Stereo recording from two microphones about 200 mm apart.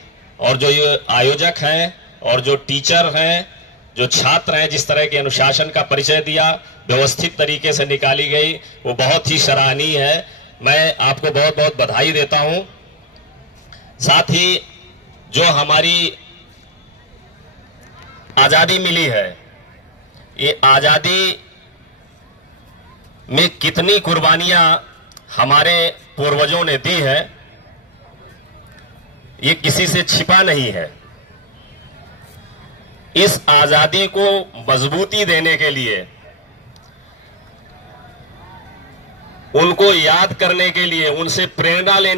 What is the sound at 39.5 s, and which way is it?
Speech, 35° left (ahead or behind).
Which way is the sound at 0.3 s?
35° left (ahead or behind).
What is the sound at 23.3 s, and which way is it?
Speech, 40° left (ahead or behind).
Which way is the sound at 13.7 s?
35° left (ahead or behind).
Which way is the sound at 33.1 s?
40° left (ahead or behind).